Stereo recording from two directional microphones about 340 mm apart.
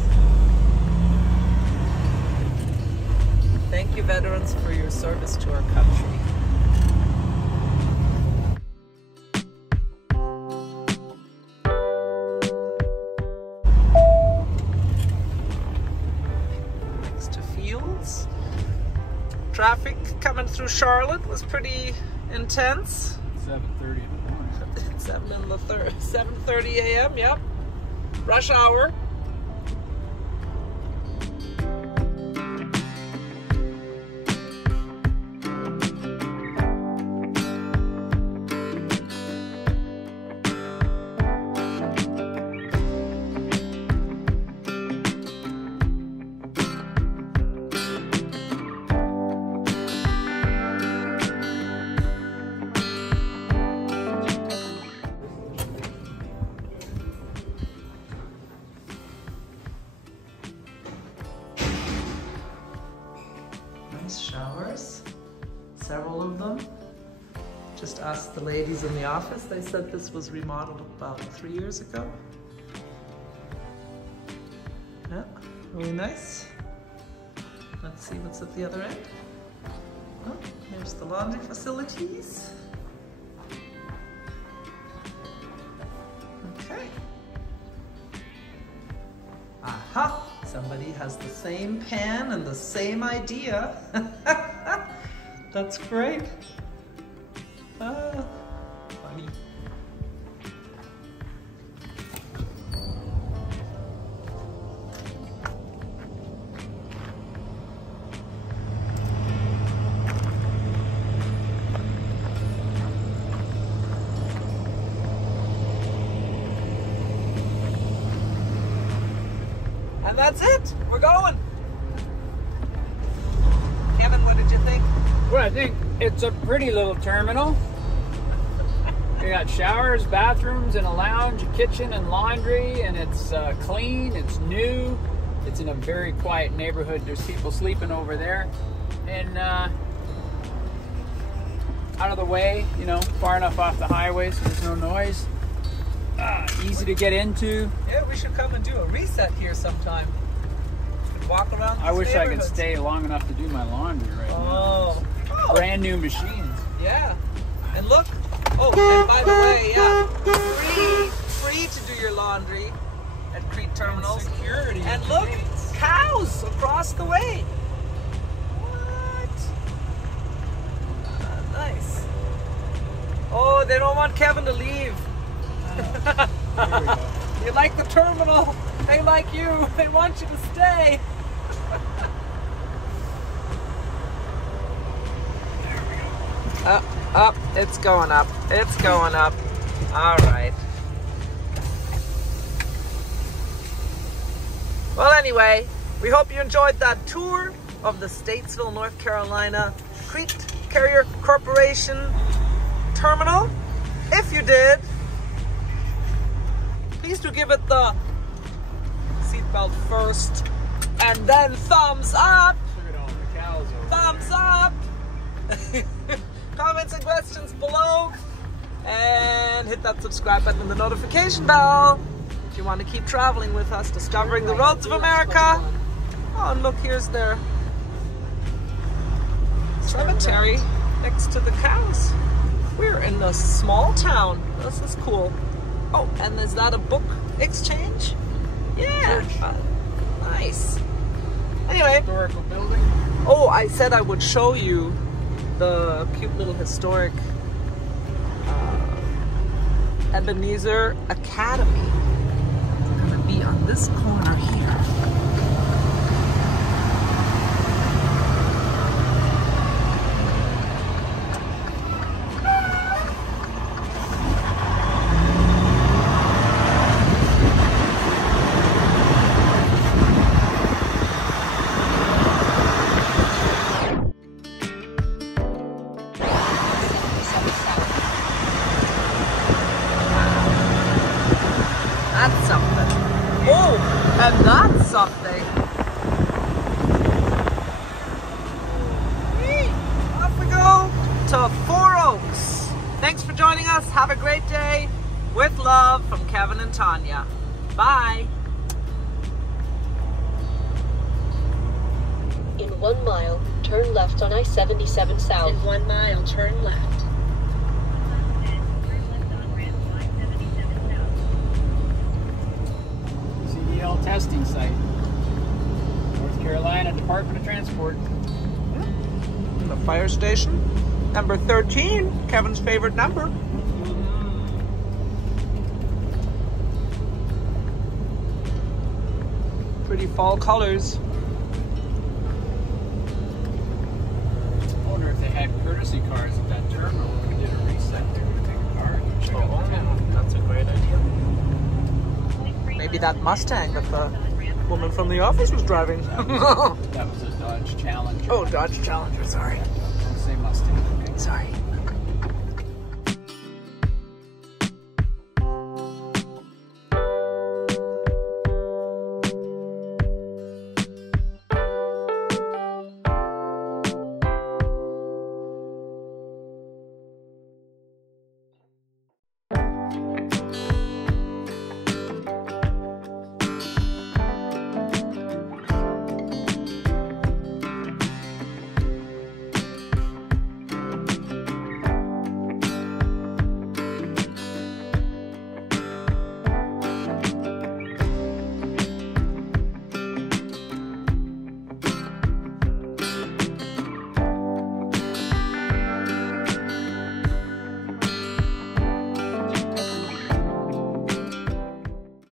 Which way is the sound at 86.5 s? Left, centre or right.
Centre.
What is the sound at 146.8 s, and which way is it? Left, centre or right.
Speech, centre.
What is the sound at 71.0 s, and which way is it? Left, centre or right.
Speech, centre.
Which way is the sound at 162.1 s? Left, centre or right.
Centre.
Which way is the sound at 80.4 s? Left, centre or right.
Centre.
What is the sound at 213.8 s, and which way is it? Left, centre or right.
Vehicle, centre.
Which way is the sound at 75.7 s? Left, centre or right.
Centre.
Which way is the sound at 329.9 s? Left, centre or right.
Centre.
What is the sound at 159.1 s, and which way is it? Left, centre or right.
Vehicle, centre.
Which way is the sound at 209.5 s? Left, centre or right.
Centre.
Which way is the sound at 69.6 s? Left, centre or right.
Centre.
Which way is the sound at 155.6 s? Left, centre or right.
Centre.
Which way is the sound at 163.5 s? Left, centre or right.
Centre.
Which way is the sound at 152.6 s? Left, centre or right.
Centre.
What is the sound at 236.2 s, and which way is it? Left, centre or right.
Speech, centre.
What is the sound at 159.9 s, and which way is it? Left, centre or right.
Speech, centre.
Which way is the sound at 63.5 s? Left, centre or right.
Centre.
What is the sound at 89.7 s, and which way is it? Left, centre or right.
Music, centre.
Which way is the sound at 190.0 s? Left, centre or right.
Centre.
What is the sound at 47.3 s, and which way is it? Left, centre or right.
Music, centre.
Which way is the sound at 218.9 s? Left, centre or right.
Centre.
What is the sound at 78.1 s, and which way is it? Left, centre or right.
Speech, centre.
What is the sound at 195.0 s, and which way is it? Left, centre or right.
Speech, centre.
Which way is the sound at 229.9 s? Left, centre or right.
Centre.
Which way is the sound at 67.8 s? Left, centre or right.
Centre.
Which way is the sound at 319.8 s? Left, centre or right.
Centre.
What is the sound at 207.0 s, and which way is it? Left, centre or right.
Vehicle, centre.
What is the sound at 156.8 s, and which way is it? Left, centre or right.
Speech, left.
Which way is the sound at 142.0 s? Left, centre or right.
Centre.